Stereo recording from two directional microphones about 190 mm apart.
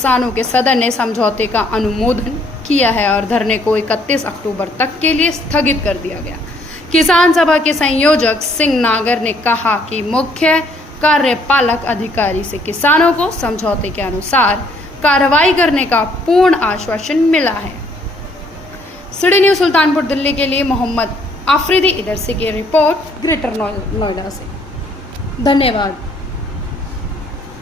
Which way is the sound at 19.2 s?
10° left (ahead or behind).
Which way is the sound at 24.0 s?
25° left (ahead or behind).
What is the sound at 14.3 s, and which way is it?
A woman's voice, 10° left (ahead or behind).